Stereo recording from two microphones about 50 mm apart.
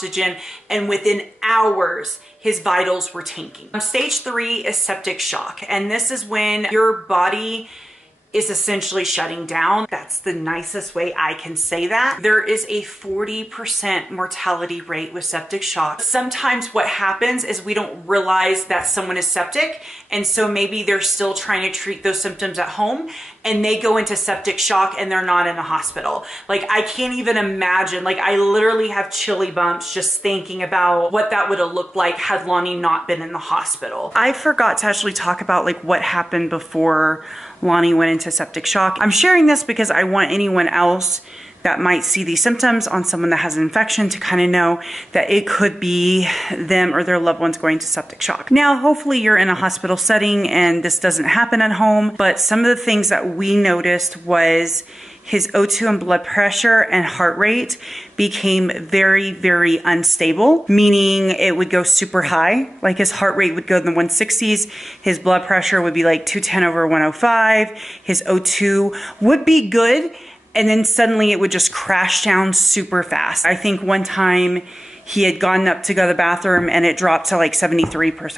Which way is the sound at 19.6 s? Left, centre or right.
Centre.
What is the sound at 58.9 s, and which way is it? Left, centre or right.
A woman's voice, centre.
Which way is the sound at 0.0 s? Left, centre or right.
Centre.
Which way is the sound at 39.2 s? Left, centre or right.
Centre.